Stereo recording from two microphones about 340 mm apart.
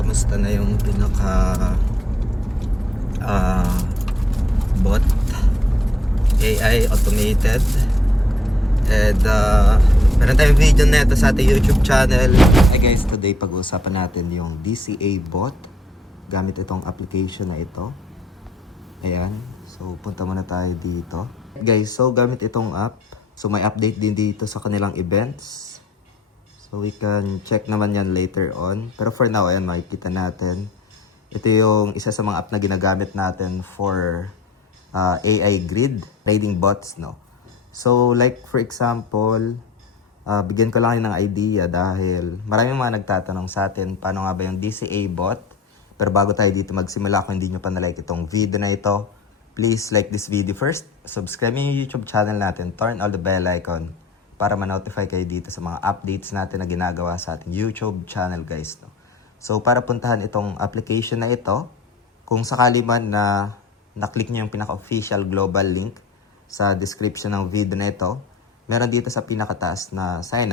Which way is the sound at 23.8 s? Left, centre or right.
Centre.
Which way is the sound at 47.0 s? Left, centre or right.
Centre.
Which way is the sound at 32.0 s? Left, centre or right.
Centre.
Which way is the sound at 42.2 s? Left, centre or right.
Centre.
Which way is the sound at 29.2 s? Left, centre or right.
Centre.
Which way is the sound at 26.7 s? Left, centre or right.
Left.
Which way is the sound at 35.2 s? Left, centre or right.
Centre.